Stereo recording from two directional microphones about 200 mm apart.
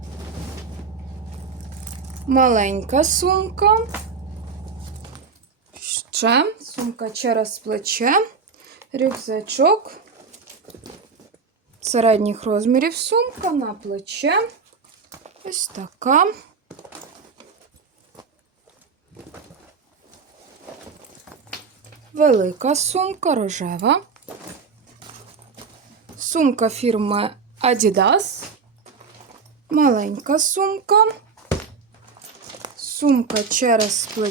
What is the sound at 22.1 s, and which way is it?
Speech, 40° right (ahead or behind).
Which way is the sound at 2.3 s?
40° right (ahead or behind).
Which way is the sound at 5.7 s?
50° right (ahead or behind).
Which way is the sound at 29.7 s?
45° right (ahead or behind).